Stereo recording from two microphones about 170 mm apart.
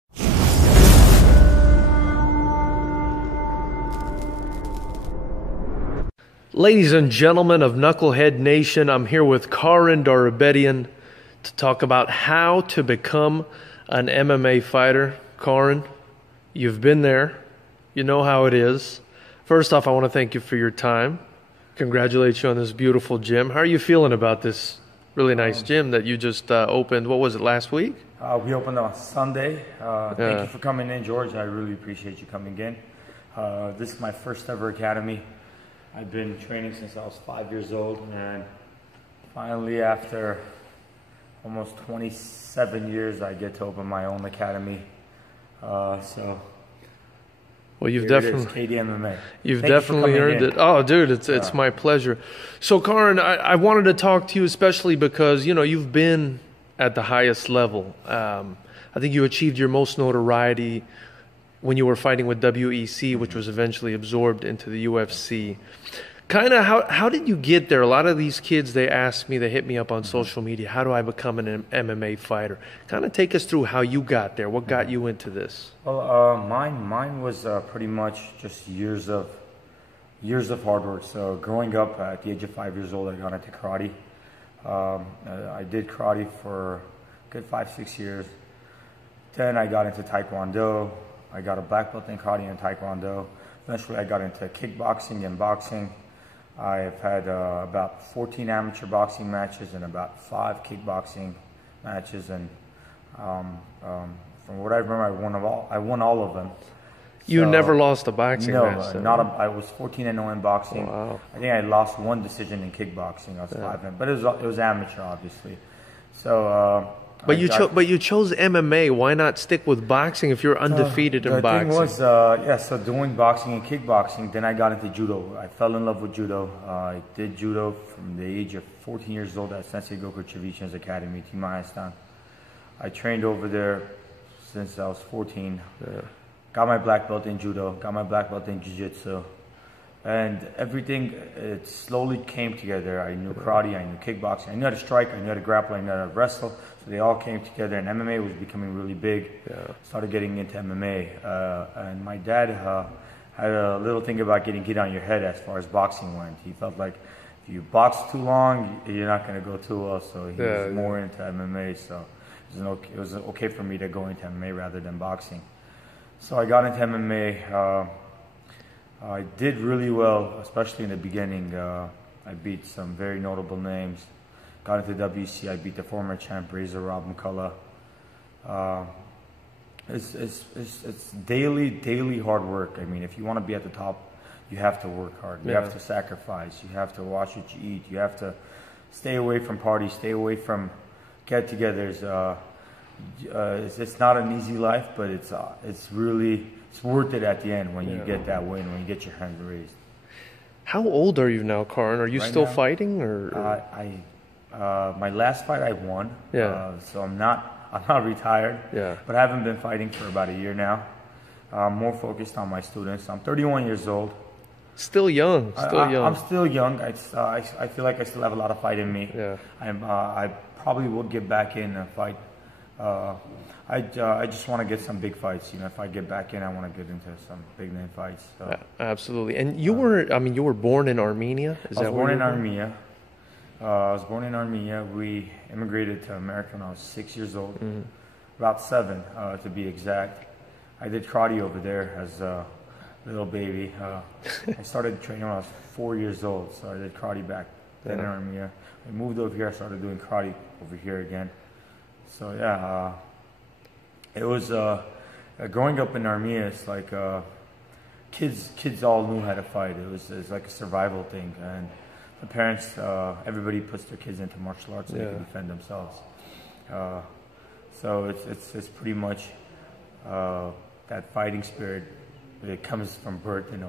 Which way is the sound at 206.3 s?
Centre (ahead or behind).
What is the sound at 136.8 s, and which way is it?
A man's voice, 10° right (ahead or behind).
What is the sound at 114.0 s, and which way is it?
A man's voice, 10° right (ahead or behind).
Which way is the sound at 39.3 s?
5° left (ahead or behind).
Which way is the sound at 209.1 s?
10° right (ahead or behind).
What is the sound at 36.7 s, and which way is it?
A man's voice, 30° left (ahead or behind).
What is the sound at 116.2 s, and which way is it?
A man's voice, 15° right (ahead or behind).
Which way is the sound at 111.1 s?
15° right (ahead or behind).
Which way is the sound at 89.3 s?
15° right (ahead or behind).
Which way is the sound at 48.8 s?
25° right (ahead or behind).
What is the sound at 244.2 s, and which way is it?
Speech, centre (ahead or behind).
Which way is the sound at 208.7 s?
5° left (ahead or behind).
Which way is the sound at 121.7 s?
20° right (ahead or behind).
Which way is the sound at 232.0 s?
10° right (ahead or behind).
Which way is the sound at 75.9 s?
10° right (ahead or behind).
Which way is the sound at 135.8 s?
5° left (ahead or behind).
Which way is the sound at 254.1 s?
10° right (ahead or behind).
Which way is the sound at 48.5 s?
50° right (ahead or behind).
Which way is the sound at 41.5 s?
15° right (ahead or behind).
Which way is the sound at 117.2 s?
Centre (ahead or behind).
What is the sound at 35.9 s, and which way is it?
A man's voice, 50° left (ahead or behind).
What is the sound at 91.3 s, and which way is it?
A man's voice, 15° right (ahead or behind).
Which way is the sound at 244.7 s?
15° right (ahead or behind).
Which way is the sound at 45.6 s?
30° right (ahead or behind).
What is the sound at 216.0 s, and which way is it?
Speech, 10° right (ahead or behind).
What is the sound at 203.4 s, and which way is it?
A man's voice, 10° right (ahead or behind).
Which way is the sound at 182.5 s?
10° right (ahead or behind).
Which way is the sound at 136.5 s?
10° right (ahead or behind).